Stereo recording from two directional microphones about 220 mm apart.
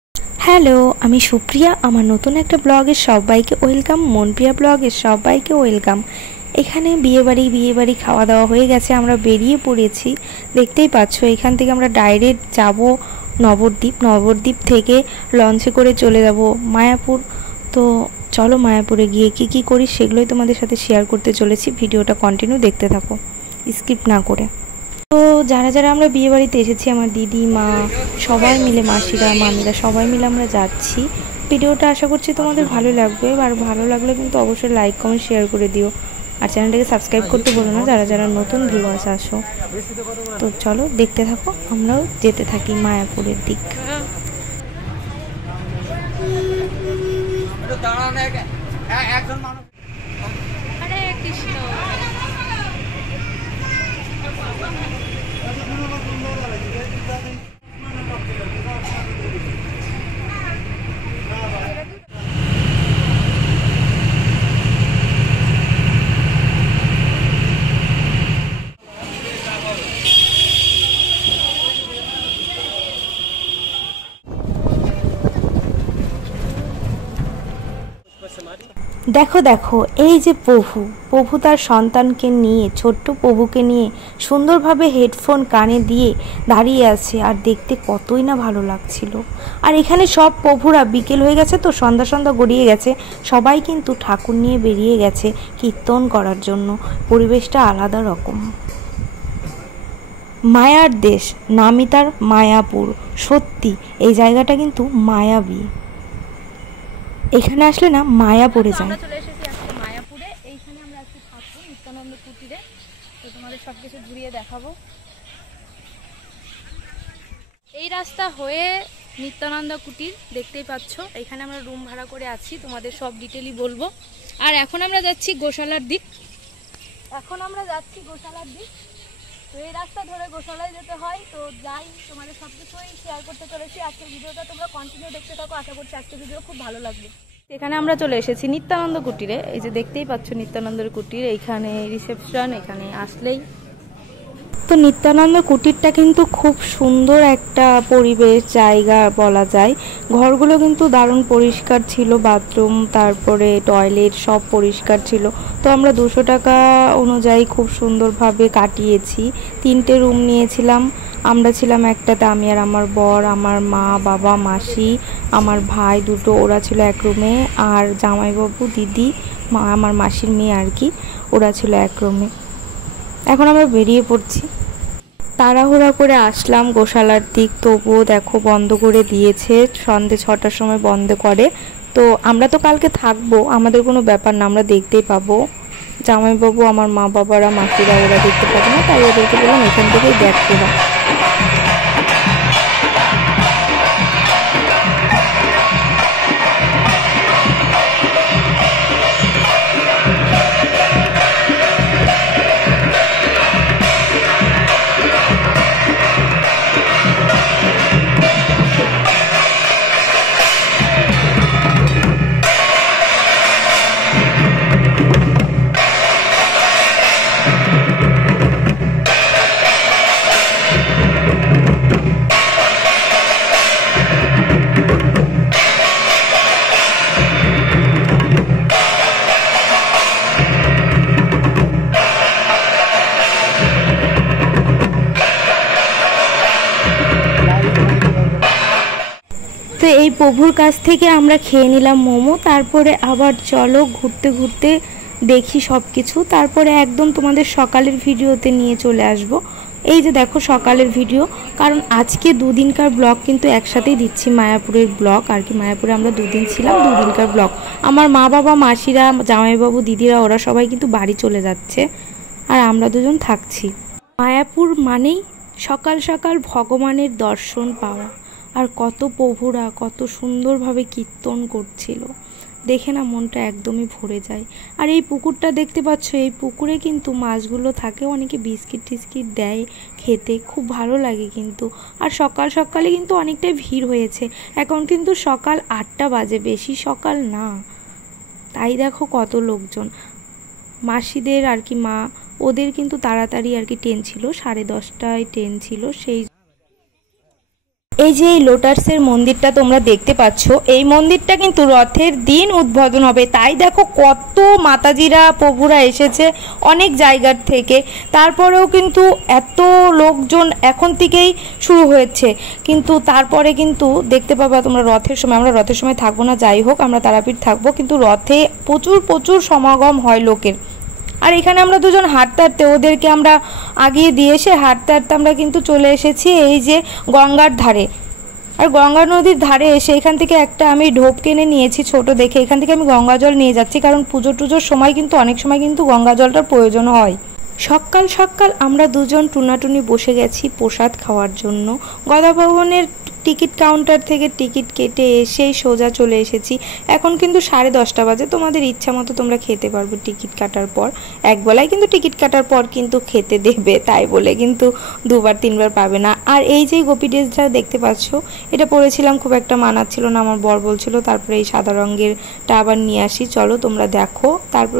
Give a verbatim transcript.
Hello, আমি সুপ্রিয়া। আমার নতুন একটা ব্লগে সবাইকে ওয়েলকাম। মনপ্রিয়া ব্লগে সবাইকে ওয়েলকাম। এখানে বিয়েবাড়ি বিয়েবাড়ি খাওয়া দাওয়া হয়ে গেছে, আমরা বেরিয়ে পড়েছি। দেখতেই পাচ্ছ এখান থেকে আমরা ডাইরেক্ট যাব নবদ্বীপ। নবদ্বীপ থেকে লঞ্চে করে চলে যাব মায়াপুর। তো চলো মায়াপুরে গিয়ে কি কি করি সেগুলোই তোমাদের সাথে শেয়ার করতে চলেছি। ভিডিওটা কন্টিনিউ দেখতে থাকো, স্কিপ না করে। তো যারা যারা আমরা বিয়েবাড়িতে এসেছি, আমার দিদি, মা, সবাই মিলে, মাসিরা, মামিরা, সবাই মিলে আমরা যাচ্ছি। ভিডিওটা আশা করছি তোমাদের ভালো লাগবে, আর ভালো লাগলে কিন্তু অবশ্যই লাইক কমেন্ট শেয়ার করে দিও, আর চ্যানেলটাকে সাবস্ক্রাইব করতে বলো না যারা যারা নতুন ভিউয়ার্স আসো। তো চলো দেখতে থাকো, আমরাও যেতে থাকি মায়াপুরের দিক। হরে কৃষ্ণ। দেখো দেখো এই যে প্রভু প্রভু তার সন্তানকে নিয়ে, ছোট্ট প্রভুকে নিয়ে সুন্দরভাবে হেডফোন কানে দিয়ে দাঁড়িয়ে আছে, আর দেখতে কতই না ভালো লাগছিল। আর এখানে সব প্রভুরা, বিকেল হয়ে গেছে তো, সন্ধ্যা সন্ধ্যা গড়িয়ে গেছে, সবাই কিন্তু ঠাকুর নিয়ে বেরিয়ে গেছে কীর্তন করার জন্য। পরিবেশটা আলাদা রকম। মায়ার দেশ, নামই তার মায়াপুর। সত্যি এই জায়গাটা কিন্তু মায়াবী। এখানে আসলে না মায়া পড়ে যায়। আমরা চলে এসেছি আজকে মায়াপুরে। এইখানে আমরা আজকে থাকবো নিত্যানন্দ কুটিরে। তো তোমাদের সব কিছু ঘুরিয়ে দেখাবো। এই রাস্তা হয়ে নিত্যানন্দ কুটির দেখতেই পাচ্ছ। এখানে আমরা রুম ভাড়া করে আছি, তোমাদের সব ডিটেলই বলবো। আর এখন আমরা যাচ্ছি গোশালার দিক। এখন আমরা যাচ্ছি গোশালার দিক। তো এই রাস্তা ধরে গোশালায় যেতে হয়। তো যাই, তোমাদের সব কিছুই শেয়ার করতে চলেছি। আজকের ভিডিওটা তোমরা কন্টিনিউ দেখতে থাকো, আশা করছি আজকের ভিডিও খুব ভালো লাগবে। এখানে আমরা চলে এসেছি নিত্যানন্দ কুটিরে। এই যে দেখতেই পাচ্ছ নিত্যানন্দের কুটির, এইখানে রিসেপশন, এখানে আসলেই। তো নিত্যানন্দ কুটিরটা কিন্তু খুব সুন্দর একটা পরিবেশ, জায়গা বলা যায়। ঘরগুলো কিন্তু দারুণ পরিষ্কার ছিল, বাথরুম, তারপরে টয়লেট সব পরিষ্কার ছিল। তো আমরা দুশো টাকা অনুযায়ী খুব সুন্দরভাবে কাটিয়েছি। তিনটে রুম নিয়েছিলাম, আমরা ছিলাম একটাতে, আমি আর আমার বর, আমার মা, বাবা, মাসি, আমার ভাই দুটো, ওরা ছিল এক রুমে, আর জামাইবাবু, দিদি, মা, আমার মাসির মেয়ে আর কি, ওরা ছিল এক রুমে। এখন আমরা বেরিয়ে পড়ছি। তাড়াহুড়া করে আসলাম গোশালার দিক, তবুও দেখো বন্ধ করে দিয়েছে। সন্ধ্যে ছটার সময় বন্ধ করে। তো আমরা তো কালকে থাকবো, আমাদের কোনো ব্যাপার না, আমরা দেখতেই পাবো। জামাইবাবু আমার মা বাবারা মাসিরা ওরা দেখতে পাবে না, তাই ওদেরকে বললাম এখান থেকেই দেখ তোরা। তো এই প্রভুর কাছ থেকে আমরা খেয়ে নিলাম মোমো, তারপরে আবার চলো ঘুরতে ঘুরতে দেখি সব কিছু, তারপরে একদম তোমাদের সকালের ভিডিওতে নিয়ে চলে আসব। এই যে দেখো সকালের ভিডিও, কারণ আজকে দুদিনকার ব্লগ কিন্তু একসাথেই দিচ্ছি, মায়াপুরের ব্লগ আর কি। মায়াপুরে আমরা দুদিন ছিলাম, দুদিনকার ব্লগ। আমার মা বাবা মাসিরা জামাইবাবু দিদিরা ওরা সবাই কিন্তু বাড়ি চলে যাচ্ছে আর আমরা দুজন থাকছি। মায়াপুর মানেই সকাল সকাল ভগবানের দর্শন পাওয়া, আর কত প্রভুরা কত সুন্দরভাবে কীর্তন করছিল, দেখে না মনটা একদমই ভরে যায়। আর এই পুকুরটা দেখতে পাচ্ছ, এই পুকুরে কিন্তু মাছগুলো থাকে, অনেকে বিস্কিট টিস্কিট দেয় খেতে, খুব ভালো লাগে কিন্তু। আর সকাল সকালে কিন্তু অনেকটাই ভিড় হয়েছে, এখন কিন্তু সকাল আটটা বাজে, বেশি সকাল না, তাই দেখো কত লোকজন। মাসিদের আর কি মা ওদের কিন্তু তাড়াতাড়ি আর কি ট্রেন ছিল, সাড়ে দশটায় ট্রেন ছিল। সেই এই যে এই লোটাসের মন্দিরটা তোমরা দেখতে পাচ্ছ, এই মন্দিরটা কিন্তু রথের দিন উদ্বোধন হবে, তাই দেখো কত মাতাজিরা প্রভুরা এসেছে অনেক জায়গার থেকে। তারপরেও কিন্তু এত লোকজন এখন থেকেই শুরু হয়েছে, কিন্তু তারপরে কিন্তু দেখতে পাবা তোমরা রথের সময়, আমরা রথের সময় থাকবো না, যাই হোক আমরা তারাপীঠ থাকবো, কিন্তু রথে প্রচুর প্রচুর সমাগম হয় লোকের। আর এখানে আমরা দুজন হাঁটতে হাঁটতে ওদেরকে আমরা আগিয়ে দিয়ে এসে হাঁটতে হাঁটতে আমরা কিন্তু চলে এসেছি এই যে গঙ্গার ধারে। আর গঙ্গা নদীর ধারে এসে এখান থেকে একটা আমি ঢোপ কিনে নিয়েছি ছোট দেখে, এখান থেকে আমি গঙ্গা জল নিয়ে যাচ্ছি, কারণ পুজো টুজোর সময় কিন্তু অনেক সময় কিন্তু গঙ্গা জলটার প্রয়োজন হয়। সকাল সকাল আমরা দুজন টুনাটুনি বসে গেছি প্রসাদ খাওয়ার জন্য। গদাভবনের টিকিট কাউন্টার থেকে টিকিট কেটে এসেই সোজা চলে এসেছি। এখন কিন্তু সাড়ে দশটা বাজে, তোমাদের ইচ্ছা মতো তোমরা খেতে পারবে টিকিট কাটার পর। একবেলায় কিন্তু টিকিট কাটার পর কিন্তু খেতে দেবে, তাই বলে কিন্তু দুবার তিনবার পাবে না। আর এই যে গোপী ড্রেসটা দেখতে পাচ্ছ, এটা পরেছিলাম, খুব একটা মানাচ্ছিল না, আমার বর বলছিল তারপরে এই সাদা রঙেরটা আবার নিয়ে আসি, চলো তোমরা দেখো। তারপর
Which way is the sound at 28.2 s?
35° right (ahead or behind).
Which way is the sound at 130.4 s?
Centre (ahead or behind).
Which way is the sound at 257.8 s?
25° right (ahead or behind).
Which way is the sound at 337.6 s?
35° right (ahead or behind).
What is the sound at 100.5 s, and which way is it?
Speech, 40° right (ahead or behind).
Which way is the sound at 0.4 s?
45° right (ahead or behind).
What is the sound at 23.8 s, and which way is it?
Speech, 40° right (ahead or behind).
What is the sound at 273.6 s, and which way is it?
Speech, 35° right (ahead or behind).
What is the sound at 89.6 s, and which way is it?
A woman's voice, 30° right (ahead or behind).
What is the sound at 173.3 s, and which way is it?
Speech, 35° right (ahead or behind).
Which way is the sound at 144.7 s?
40° right (ahead or behind).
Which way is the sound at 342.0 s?
30° right (ahead or behind).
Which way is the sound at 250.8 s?
35° right (ahead or behind).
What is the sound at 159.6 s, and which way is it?
Speech, 40° right (ahead or behind).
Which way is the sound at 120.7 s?
5° left (ahead or behind).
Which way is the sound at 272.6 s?
35° right (ahead or behind).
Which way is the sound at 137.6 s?
5° left (ahead or behind).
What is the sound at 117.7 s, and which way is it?
Speech, 25° left (ahead or behind).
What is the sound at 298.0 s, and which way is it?
Speech, 35° right (ahead or behind).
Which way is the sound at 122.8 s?
20° left (ahead or behind).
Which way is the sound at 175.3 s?
40° right (ahead or behind).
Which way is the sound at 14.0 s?
35° right (ahead or behind).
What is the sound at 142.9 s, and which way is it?
A woman's voice, 15° right (ahead or behind).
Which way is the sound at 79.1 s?
35° right (ahead or behind).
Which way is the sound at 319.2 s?
25° right (ahead or behind).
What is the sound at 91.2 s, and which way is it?
Speech, 25° right (ahead or behind).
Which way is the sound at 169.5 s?
35° right (ahead or behind).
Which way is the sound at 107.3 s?
40° right (ahead or behind).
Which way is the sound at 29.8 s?
40° right (ahead or behind).